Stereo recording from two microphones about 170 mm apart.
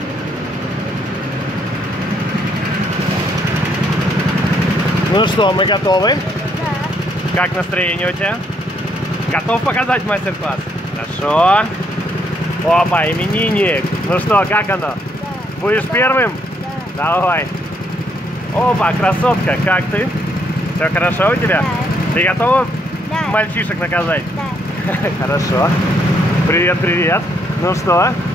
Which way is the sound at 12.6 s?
5° left (ahead or behind).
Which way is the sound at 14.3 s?
10° left (ahead or behind).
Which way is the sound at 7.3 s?
10° left (ahead or behind).